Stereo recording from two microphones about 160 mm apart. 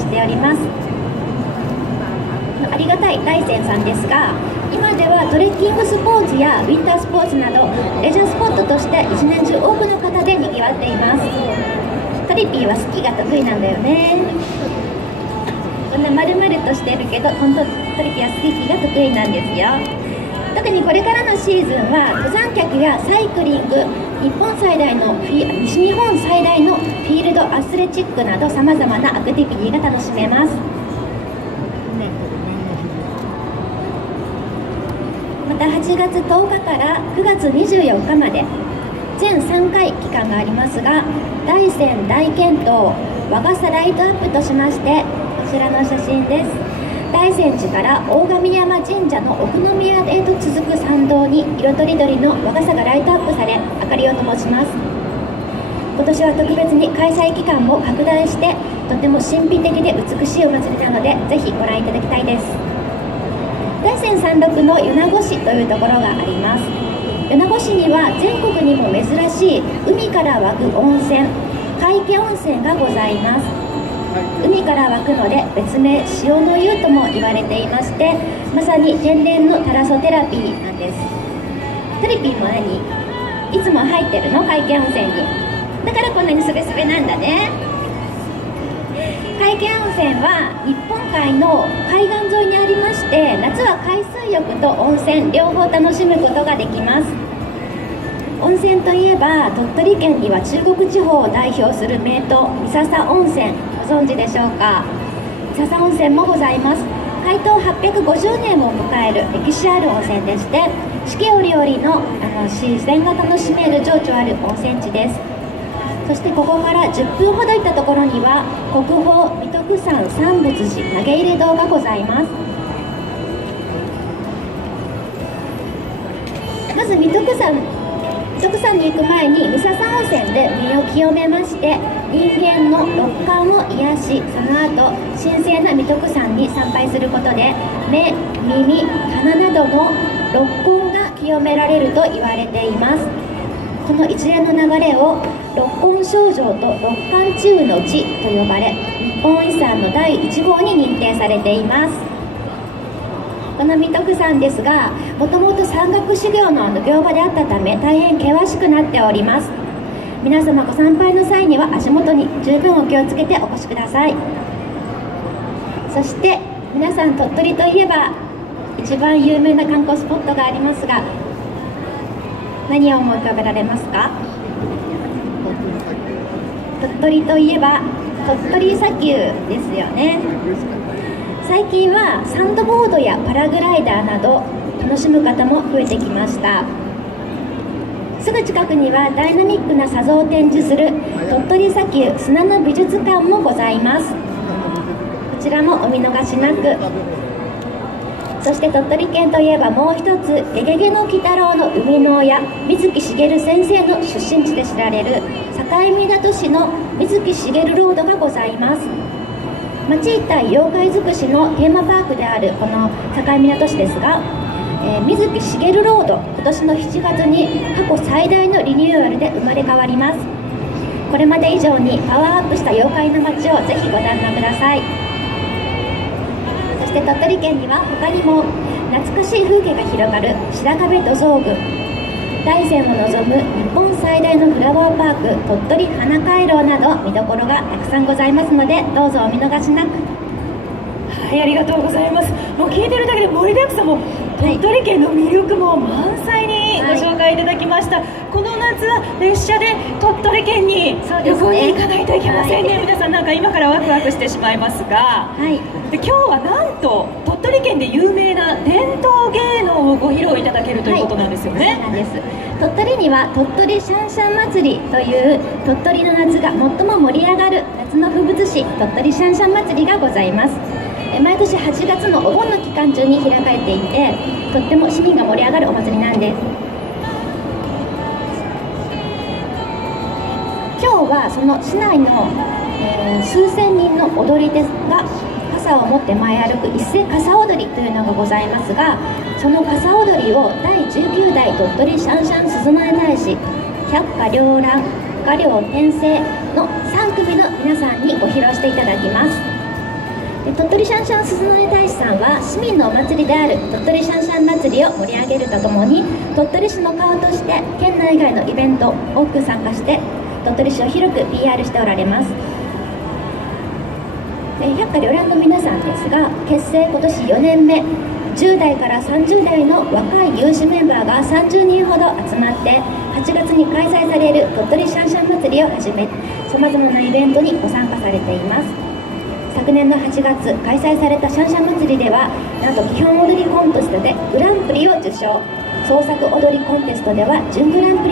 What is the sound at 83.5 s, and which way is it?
A woman's voice, 50° right (ahead or behind).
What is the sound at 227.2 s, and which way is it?
Speech, 50° right (ahead or behind).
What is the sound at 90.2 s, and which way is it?
Music, 50° right (ahead or behind).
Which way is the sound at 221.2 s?
50° right (ahead or behind).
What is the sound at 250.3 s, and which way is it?
A woman's voice, 60° right (ahead or behind).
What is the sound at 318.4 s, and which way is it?
A woman's voice, 55° right (ahead or behind).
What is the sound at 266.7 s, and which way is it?
A woman's voice, 60° right (ahead or behind).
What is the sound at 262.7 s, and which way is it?
A woman's voice, 60° right (ahead or behind).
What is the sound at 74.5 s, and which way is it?
A woman's voice, 55° right (ahead or behind).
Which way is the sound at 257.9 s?
60° right (ahead or behind).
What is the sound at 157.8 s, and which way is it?
A woman's voice, 50° right (ahead or behind).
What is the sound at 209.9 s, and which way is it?
A woman's voice, 50° right (ahead or behind).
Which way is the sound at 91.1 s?
50° right (ahead or behind).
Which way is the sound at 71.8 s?
50° right (ahead or behind).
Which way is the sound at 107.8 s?
55° right (ahead or behind).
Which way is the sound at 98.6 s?
50° right (ahead or behind).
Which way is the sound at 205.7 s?
50° right (ahead or behind).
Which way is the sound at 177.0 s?
50° right (ahead or behind).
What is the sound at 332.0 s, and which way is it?
A woman's voice, 50° right (ahead or behind).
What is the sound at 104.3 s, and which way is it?
A woman's voice, 50° right (ahead or behind).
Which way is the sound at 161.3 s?
50° right (ahead or behind).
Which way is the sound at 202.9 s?
50° right (ahead or behind).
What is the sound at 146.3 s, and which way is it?
Speech, 50° right (ahead or behind).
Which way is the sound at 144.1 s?
50° right (ahead or behind).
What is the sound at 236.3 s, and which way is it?
Speech, 50° right (ahead or behind).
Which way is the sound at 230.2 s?
50° right (ahead or behind).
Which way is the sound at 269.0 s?
60° right (ahead or behind).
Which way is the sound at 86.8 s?
55° right (ahead or behind).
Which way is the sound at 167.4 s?
50° right (ahead or behind).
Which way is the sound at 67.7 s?
50° right (ahead or behind).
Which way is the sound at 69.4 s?
50° right (ahead or behind).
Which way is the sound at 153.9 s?
50° right (ahead or behind).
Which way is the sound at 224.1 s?
50° right (ahead or behind).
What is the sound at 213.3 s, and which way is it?
A woman's voice, 50° right (ahead or behind).